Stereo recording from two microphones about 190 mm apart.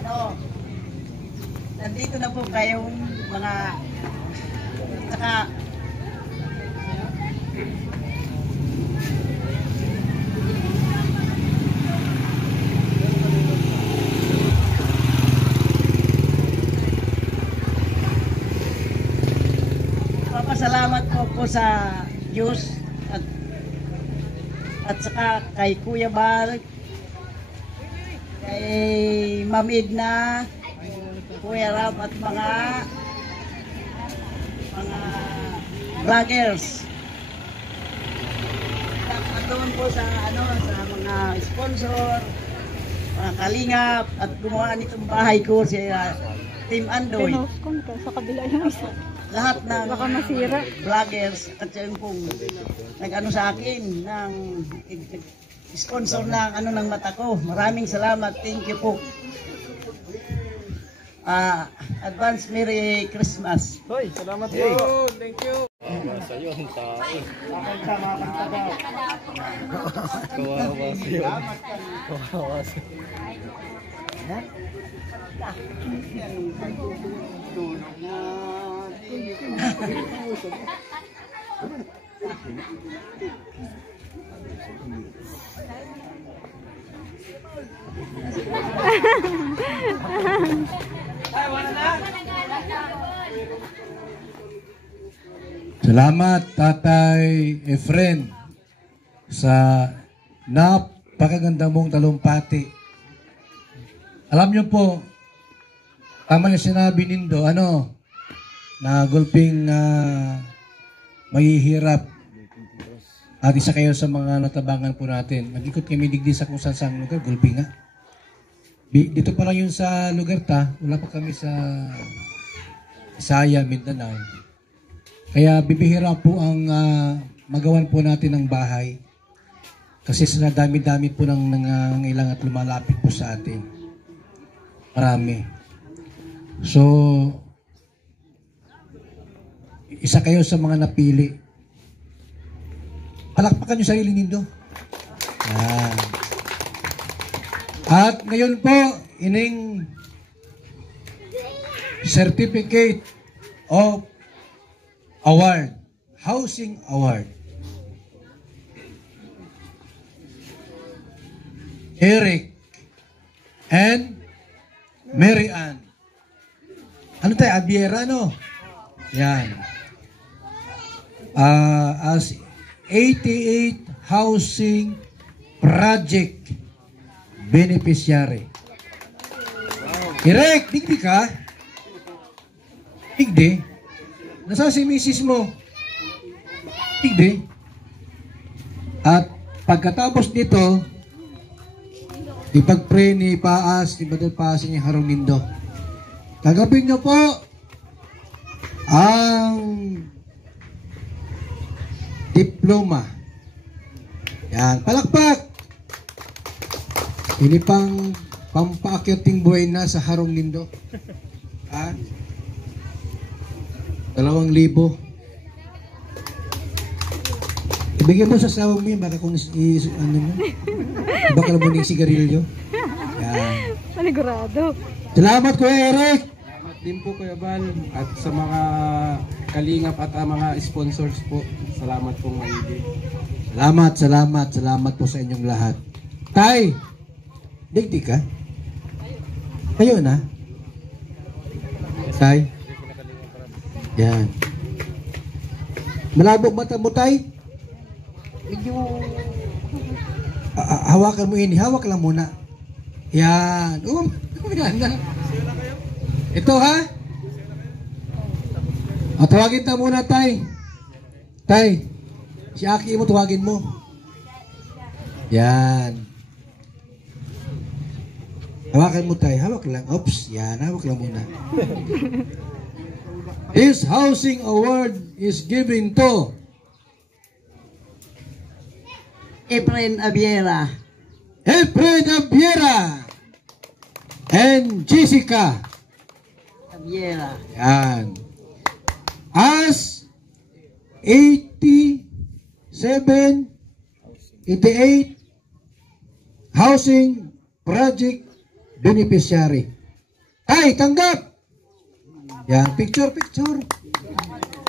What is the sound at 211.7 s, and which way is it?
Speech, centre (ahead or behind).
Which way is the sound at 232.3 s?
10° right (ahead or behind).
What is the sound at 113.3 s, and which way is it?
A man's voice, centre (ahead or behind).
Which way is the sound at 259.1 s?
5° right (ahead or behind).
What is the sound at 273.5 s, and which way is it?
A man's voice, 5° right (ahead or behind).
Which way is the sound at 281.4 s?
5° right (ahead or behind).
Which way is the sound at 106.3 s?
5° right (ahead or behind).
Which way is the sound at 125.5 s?
Centre (ahead or behind).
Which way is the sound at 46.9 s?
Centre (ahead or behind).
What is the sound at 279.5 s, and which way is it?
A man's voice, 5° right (ahead or behind).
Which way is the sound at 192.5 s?
Centre (ahead or behind).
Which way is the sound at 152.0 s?
5° right (ahead or behind).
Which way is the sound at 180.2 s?
Centre (ahead or behind).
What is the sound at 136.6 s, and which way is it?
Speech, 5° right (ahead or behind).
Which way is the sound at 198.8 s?
5° left (ahead or behind).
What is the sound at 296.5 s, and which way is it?
A man's voice, centre (ahead or behind).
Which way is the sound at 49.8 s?
Centre (ahead or behind).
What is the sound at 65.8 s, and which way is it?
Speech, 40° right (ahead or behind).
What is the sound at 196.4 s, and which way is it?
Speech, 5° left (ahead or behind).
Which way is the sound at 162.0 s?
Centre (ahead or behind).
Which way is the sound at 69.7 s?
20° left (ahead or behind).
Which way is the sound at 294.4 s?
5° right (ahead or behind).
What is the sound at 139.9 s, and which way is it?
Speech, 5° right (ahead or behind).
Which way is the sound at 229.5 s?
5° right (ahead or behind).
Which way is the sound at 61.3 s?
Centre (ahead or behind).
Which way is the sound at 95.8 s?
Centre (ahead or behind).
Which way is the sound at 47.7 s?
5° right (ahead or behind).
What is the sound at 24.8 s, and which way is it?
A man's voice, centre (ahead or behind).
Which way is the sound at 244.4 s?
45° right (ahead or behind).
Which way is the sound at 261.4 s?
5° right (ahead or behind).